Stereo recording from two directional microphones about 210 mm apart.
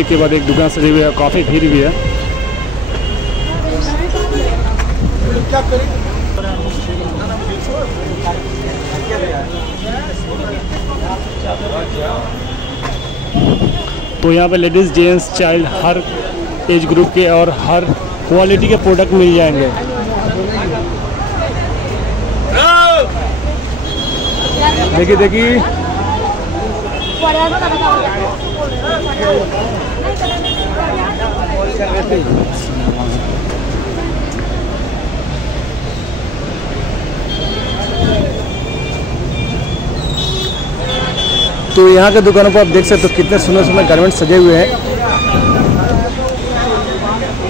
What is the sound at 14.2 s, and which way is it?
A man's voice, 30° left (ahead or behind).